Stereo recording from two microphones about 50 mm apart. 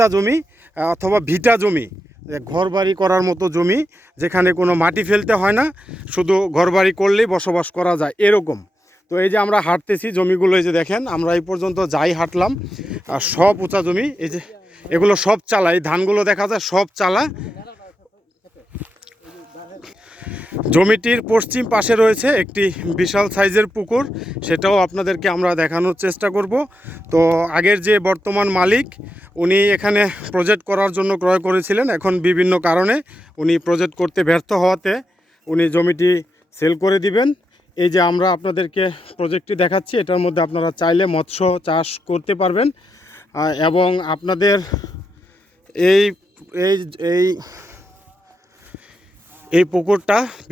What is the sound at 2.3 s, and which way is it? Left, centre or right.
Speech, right.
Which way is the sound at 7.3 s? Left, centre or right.
Left.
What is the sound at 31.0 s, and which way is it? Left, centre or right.
Speech, right.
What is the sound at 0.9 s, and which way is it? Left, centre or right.
Speech, right.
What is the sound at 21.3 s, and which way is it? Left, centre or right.
Speech, right.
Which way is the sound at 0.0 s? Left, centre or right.
Right.